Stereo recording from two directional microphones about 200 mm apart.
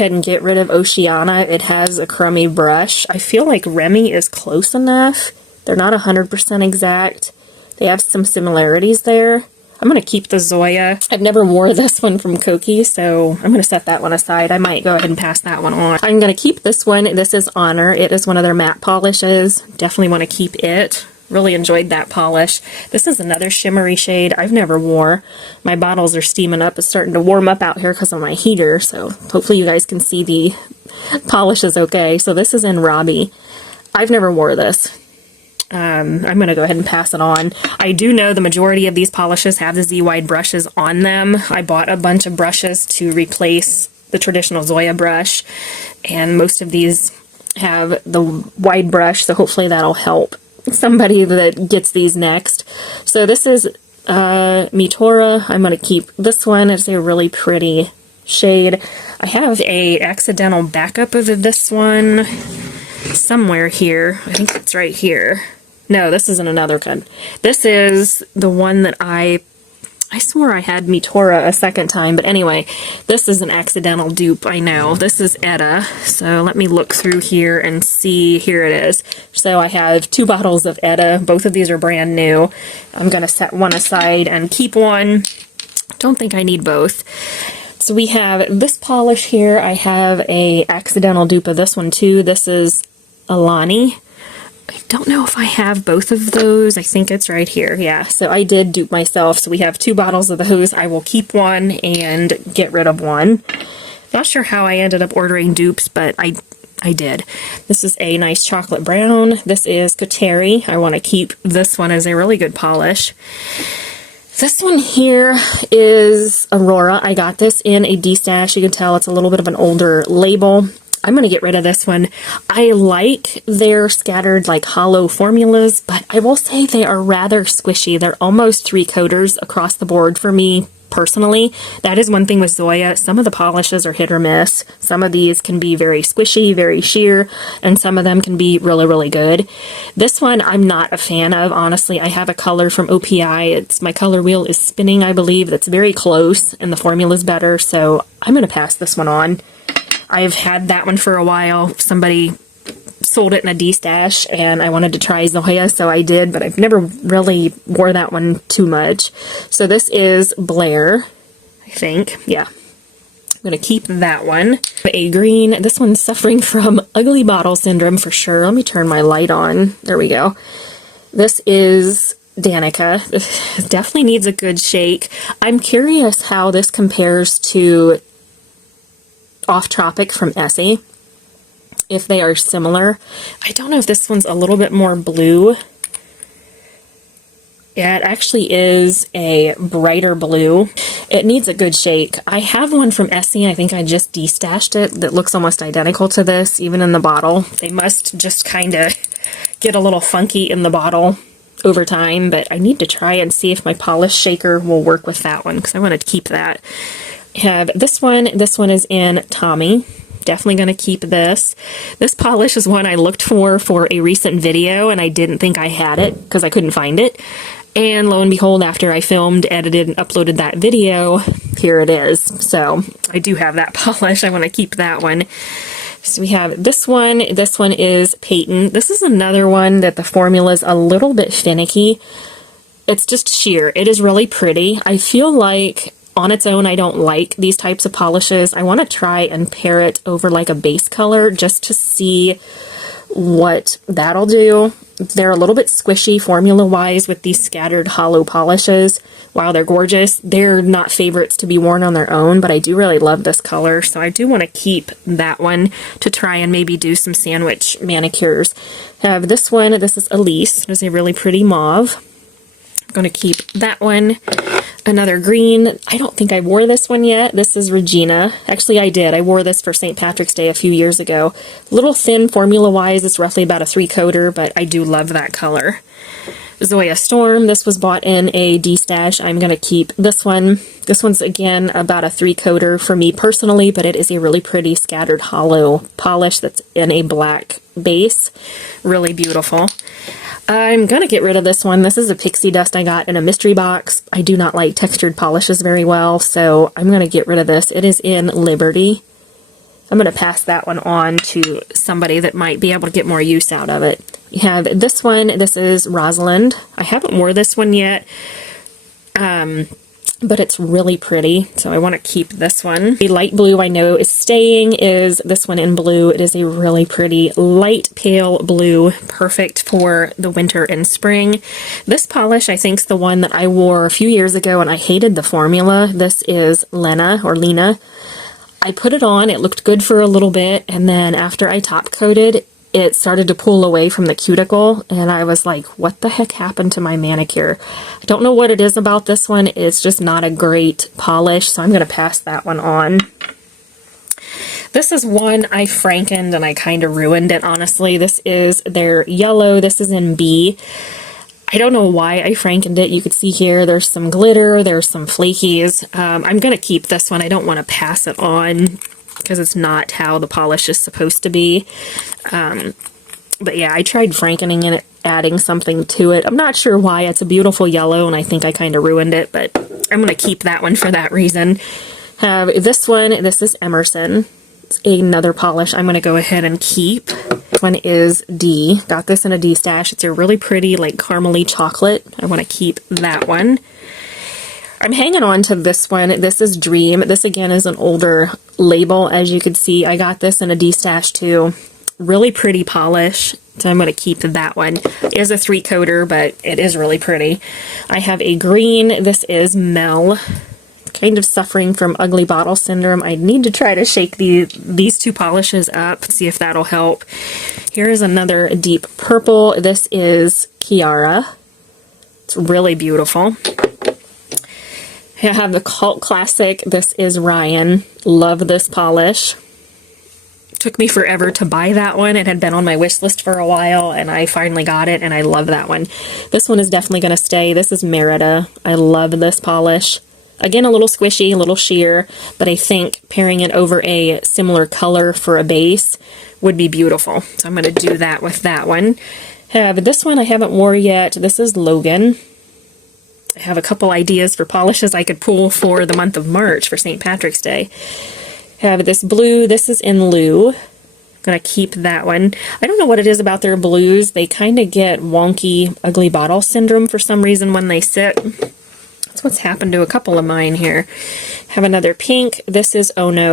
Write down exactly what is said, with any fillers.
and get rid of Oceana. It has a crummy brush. I feel like Remy is close enough. They're not one hundred percent exact. They have some similarities there. I'm going to keep the Zoya. I've never wore this one from Koki, so I'm going to set that one aside. I might go ahead and pass that one on. I'm going to keep this one. This is Honor. It is one of their matte polishes. Definitely want to keep it. Really enjoyed that polish. This is another shimmery shade I've never wore. My bottles are steaming up. It's starting to warm up out here because of my heater, so hopefully you guys can see the polish is okay. So this is in Robbie. I've never wore this. Um, I'm going to go ahead and pass it on. I do know the majority of these polishes have the Z-Wide brushes on them. I bought a bunch of brushes to replace the traditional Zoya brush, and most of these have the wide brush, so hopefully that'll help somebody that gets these next. So this is uh, Mitora. I'm going to keep this one. It's a really pretty shade. I have a accidental backup of this one somewhere here. I think it's right here. No, this isn't another one. This is the one that I I swore I had Mitora a second time, but anyway, this is an accidental dupe, I know. This is Etta, so let me look through here and see. Here it is. So I have two bottles of Etta. Both of these are brand new. I'm going to set one aside and keep one. Don't think I need both. So we have this polish here. I have a accidental dupe of this one too. This is Alani. I don't know if I have both of those. I think it's right here. Yeah, so I did dupe myself. So we have two bottles of those. I will keep one and get rid of one. Not sure how I ended up ordering dupes, but I I did. This is a nice chocolate brown. This is Kateri. I want to keep this one as a really good polish. This one here is Aurora. I got this in a D-stash. You can tell it's a little bit of an older label. I'm going to get rid of this one. I like their scattered like hollow formulas, but I will say they are rather squishy. They're almost three coaters across the board for me personally. That is one thing with Zoya. Some of the polishes are hit or miss. Some of these can be very squishy, very sheer, and some of them can be really, really good. This one I'm not a fan of, honestly. I have a color from O P I. It's my color wheel is spinning, I believe. That's very close, and the formula is better, so I'm going to pass this one on. I've had that one for a while. Somebody sold it in a D-stash, and I wanted to try Zoya, so I did, but I've never really wore that one too much. So this is Blair, I think. Yeah. I'm going to keep that one. A green. This one's suffering from ugly bottle syndrome for sure. Let me turn my light on. There we go. This is Danica. It definitely needs a good shake. I'm curious how this compares to Off Tropic from Essie, if they are similar. I don't know if this one's a little bit more blue. Yeah, it actually is a brighter blue. It needs a good shake. I have one from Essie. I think I just de-stashed it that looks almost identical to this, even in the bottle. They must just kind of get a little funky in the bottle over time, but I need to try and see if my polish shaker will work with that one, because I want to keep that. Have this one. This one is in Tommy. Definitely going to keep this. This polish is one I looked for for a recent video, and I didn't think I had it because I couldn't find it. And lo and behold, after I filmed, edited, and uploaded that video, here it is. So I do have that polish. I want to keep that one. So we have this one. This one is Peyton. This is another one that the formula is a little bit finicky. It's just sheer. It is really pretty. I feel like on its own, I don't like these types of polishes. I want to try and pair it over like a base color just to see what that'll do. They're a little bit squishy formula-wise with these scattered hollow polishes. While they're gorgeous, they're not favorites to be worn on their own, but I do really love this color, so I do want to keep that one to try and maybe do some sandwich manicures. I have this one. This is Elise. It's a really pretty mauve. I'm going to keep that one. Another green. I don't think I wore this one yet. This is Regina. Actually, I did. I wore this for Saint Patrick's Day a few years ago. A little thin formula-wise. It's roughly about a three-coater, but I do love that color. Zoya Storm. This was bought in a D-stash. I'm going to keep this one. This one's, again, about a three-coater for me personally, but it is a really pretty scattered hollow polish that's in a black base. Really beautiful. I'm going to get rid of this one. This is a pixie dust I got in a mystery box. I do not like textured polishes very well, so I'm going to get rid of this. It is in Liberty. I'm going to pass that one on to somebody that might be able to get more use out of it. You have this one. This is Rosalind. I haven't worn this one yet, um, but it's really pretty, so I want to keep this one. The light blue I know is staying is this one in blue. It is a really pretty light pale blue, perfect for the winter and spring. This polish I think is the one that I wore a few years ago and I hated the formula. This is Lena or Lena. I put it on, it looked good for a little bit, and then after I top coated, it started to pull away from the cuticle, and I was like, what the heck happened to my manicure? I don't know what it is about this one. It's just not a great polish, so I'm going to pass that one on. This is one I frankened, and I kind of ruined it, honestly. This is their yellow. This is in B. I don't know why I frankened it. You could see here there's some glitter, there's some flakies. Um, I'm going to keep this one. I don't want to pass it on, because it's not how the polish is supposed to be. Um, but yeah, I tried frankening it, adding something to it. I'm not sure why. It's a beautiful yellow, and I think I kind of ruined it, but I'm going to keep that one for that reason. Have this one. This is Emerson. It's another polish I'm going to go ahead and keep. This one is D. Got this in a D stash. It's a really pretty, like, caramely chocolate. I want to keep that one. I'm hanging on to this one. This is Dream. This, again, is an older label. As you can see, I got this in a D-stash, too. Really pretty polish, so I'm going to keep that one. It is a three-coater, but it is really pretty. I have a green. This is Mel. Kind of suffering from ugly bottle syndrome. I need to try to shake the, these two polishes up, see if that'll help. Here's another deep purple. This is Kiara. It's really beautiful. I have the Cult Classic. This is Ryan. Love this polish. Took me forever to buy that one. It had been on my wish list for a while, and I finally got it, and I love that one. This one is definitely going to stay. This is Merida. I love this polish. Again, a little squishy, a little sheer, but I think pairing it over a similar color for a base would be beautiful. So I'm going to do that with that one. Have this one I haven't worn yet. This is Logan. I have a couple ideas for polishes I could pull for the month of March for Saint Patrick's Day. I have this blue. This is in Lou. I'm going to keep that one. I don't know what it is about their blues. They kind of get wonky, ugly bottle syndrome for some reason when they sit. That's what's happened to a couple of mine here. Have another pink. This is Oh No.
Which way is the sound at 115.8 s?
20° left (ahead or behind).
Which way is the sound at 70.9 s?
20° left (ahead or behind).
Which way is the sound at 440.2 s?
30° left (ahead or behind).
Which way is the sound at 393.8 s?
45° left (ahead or behind).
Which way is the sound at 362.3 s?
45° left (ahead or behind).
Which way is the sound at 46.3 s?
40° left (ahead or behind).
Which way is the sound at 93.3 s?
30° left (ahead or behind).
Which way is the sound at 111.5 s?
55° left (ahead or behind).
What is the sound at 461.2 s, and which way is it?
Speech, 35° left (ahead or behind).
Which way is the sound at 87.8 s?
30° left (ahead or behind).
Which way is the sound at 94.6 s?
70° left (ahead or behind).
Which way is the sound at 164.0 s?
55° left (ahead or behind).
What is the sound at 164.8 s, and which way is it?
Speech, 40° left (ahead or behind).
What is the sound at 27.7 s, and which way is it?
Speech, 20° left (ahead or behind).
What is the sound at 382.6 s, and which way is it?
Speech, 60° left (ahead or behind).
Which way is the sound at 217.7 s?
45° left (ahead or behind).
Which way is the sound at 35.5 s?
40° left (ahead or behind).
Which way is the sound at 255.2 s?
60° left (ahead or behind).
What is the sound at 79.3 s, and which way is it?
Speech, 25° left (ahead or behind).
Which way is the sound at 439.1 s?
30° left (ahead or behind).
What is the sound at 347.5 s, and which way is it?
Speech, 40° left (ahead or behind).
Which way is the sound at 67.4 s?
45° left (ahead or behind).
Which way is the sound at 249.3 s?
30° left (ahead or behind).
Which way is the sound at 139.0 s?
25° left (ahead or behind).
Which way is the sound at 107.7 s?
35° left (ahead or behind).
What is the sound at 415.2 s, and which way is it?
Speech, 30° left (ahead or behind).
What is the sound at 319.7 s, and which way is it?
Speech, 75° left (ahead or behind).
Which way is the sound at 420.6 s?
55° left (ahead or behind).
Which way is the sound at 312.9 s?
40° left (ahead or behind).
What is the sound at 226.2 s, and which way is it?
Speech, 30° left (ahead or behind).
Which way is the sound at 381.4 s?
25° left (ahead or behind).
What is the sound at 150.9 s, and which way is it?
Speech, 50° left (ahead or behind).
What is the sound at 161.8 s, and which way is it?
Speech, 40° left (ahead or behind).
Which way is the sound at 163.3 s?
25° left (ahead or behind).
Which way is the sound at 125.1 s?
35° left (ahead or behind).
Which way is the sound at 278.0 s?
25° left (ahead or behind).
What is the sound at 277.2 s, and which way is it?
Speech, 25° left (ahead or behind).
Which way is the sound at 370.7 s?
65° left (ahead or behind).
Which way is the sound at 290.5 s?
45° left (ahead or behind).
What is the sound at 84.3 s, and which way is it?
Speech, 40° left (ahead or behind).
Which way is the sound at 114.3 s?
45° left (ahead or behind).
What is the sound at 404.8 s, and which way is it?
Speech, 50° left (ahead or behind).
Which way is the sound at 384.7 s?
35° left (ahead or behind).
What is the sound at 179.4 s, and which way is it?
Speech, 20° left (ahead or behind).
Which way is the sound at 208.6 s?
30° left (ahead or behind).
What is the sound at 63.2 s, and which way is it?
A woman's voice, 60° left (ahead or behind).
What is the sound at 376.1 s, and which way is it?
Speech, 50° left (ahead or behind).